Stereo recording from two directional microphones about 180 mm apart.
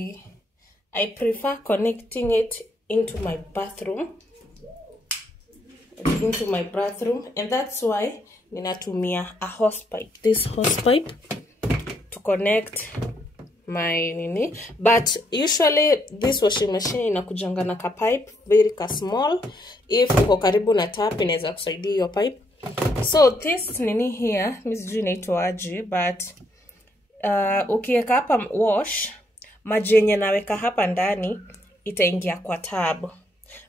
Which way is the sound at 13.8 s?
15° left (ahead or behind).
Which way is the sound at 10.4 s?
30° left (ahead or behind).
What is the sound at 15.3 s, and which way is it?
Speech, 20° left (ahead or behind).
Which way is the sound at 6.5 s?
10° left (ahead or behind).